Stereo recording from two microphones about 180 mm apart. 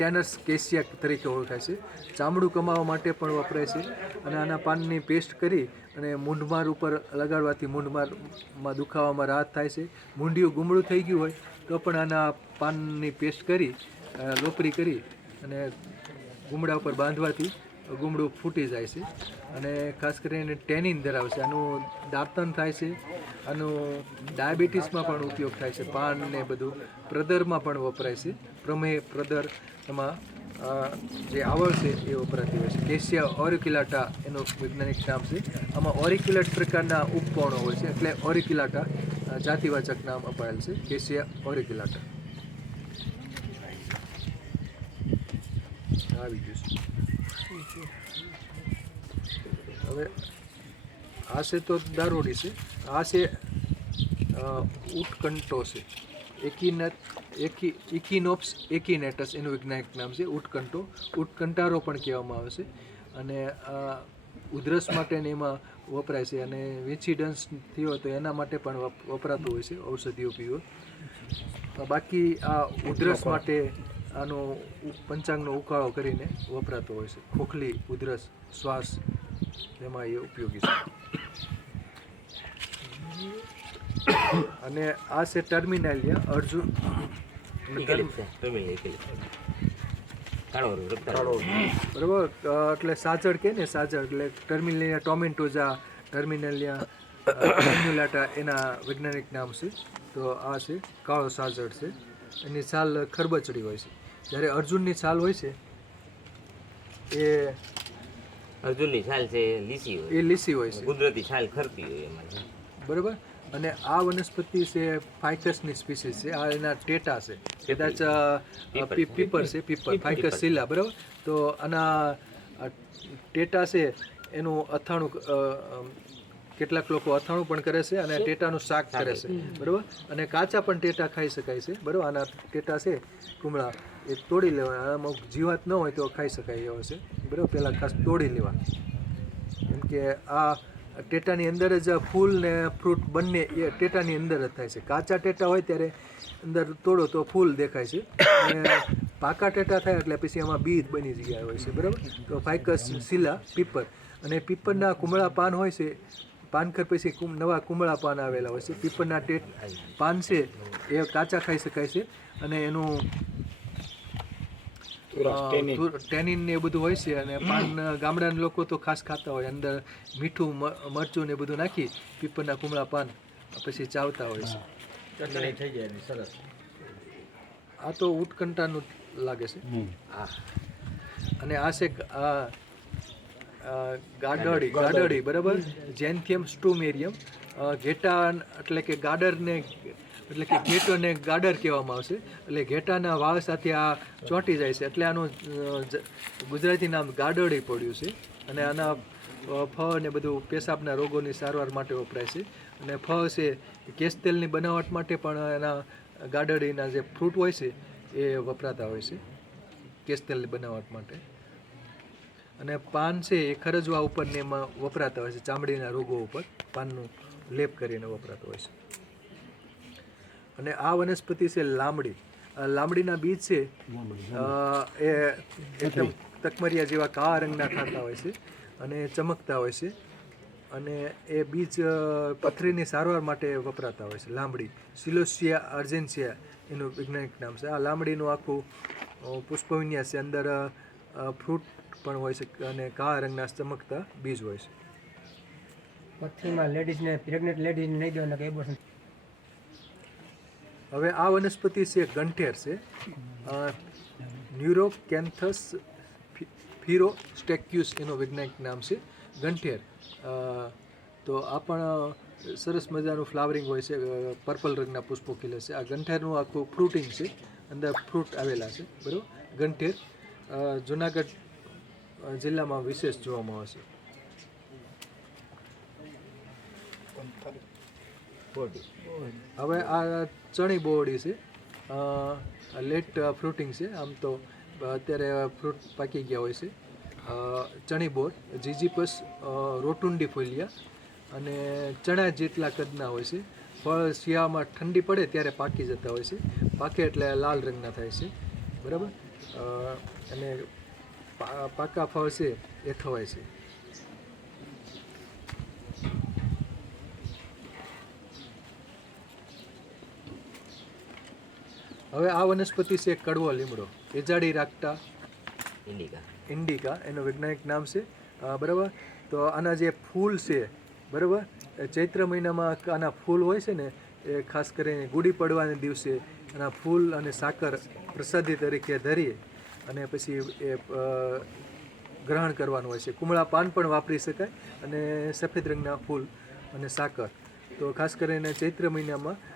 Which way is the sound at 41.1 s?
10° left (ahead or behind).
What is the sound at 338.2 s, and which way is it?
Speech, 5° left (ahead or behind).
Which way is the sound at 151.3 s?
20° left (ahead or behind).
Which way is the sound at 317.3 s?
10° left (ahead or behind).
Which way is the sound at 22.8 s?
Centre (ahead or behind).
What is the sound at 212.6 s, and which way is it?
A man's voice, centre (ahead or behind).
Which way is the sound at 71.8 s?
10° left (ahead or behind).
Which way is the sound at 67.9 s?
5° left (ahead or behind).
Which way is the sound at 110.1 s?
5° left (ahead or behind).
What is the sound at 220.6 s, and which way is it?
Speech, 10° left (ahead or behind).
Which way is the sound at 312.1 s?
5° left (ahead or behind).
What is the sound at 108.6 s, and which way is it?
Speech, 10° right (ahead or behind).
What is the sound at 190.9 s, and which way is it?
Speech, 5° left (ahead or behind).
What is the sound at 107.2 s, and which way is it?
Speech, centre (ahead or behind).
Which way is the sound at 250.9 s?
10° left (ahead or behind).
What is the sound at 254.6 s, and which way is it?
Speech, 10° left (ahead or behind).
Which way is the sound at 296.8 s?
5° left (ahead or behind).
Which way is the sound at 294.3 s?
5° left (ahead or behind).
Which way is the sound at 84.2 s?
Centre (ahead or behind).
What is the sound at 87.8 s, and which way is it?
Speech, 15° right (ahead or behind).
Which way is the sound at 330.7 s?
5° left (ahead or behind).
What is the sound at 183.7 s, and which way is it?
Speech, 5° left (ahead or behind).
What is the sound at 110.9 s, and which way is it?
Speech, 15° right (ahead or behind).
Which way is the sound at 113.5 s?
10° left (ahead or behind).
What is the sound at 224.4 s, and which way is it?
Speech, 10° left (ahead or behind).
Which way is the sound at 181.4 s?
Centre (ahead or behind).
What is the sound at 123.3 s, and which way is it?
Speech, 5° left (ahead or behind).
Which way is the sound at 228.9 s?
5° left (ahead or behind).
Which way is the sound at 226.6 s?
5° left (ahead or behind).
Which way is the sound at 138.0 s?
5° left (ahead or behind).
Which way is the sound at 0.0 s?
10° left (ahead or behind).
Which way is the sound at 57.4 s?
Centre (ahead or behind).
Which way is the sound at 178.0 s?
Centre (ahead or behind).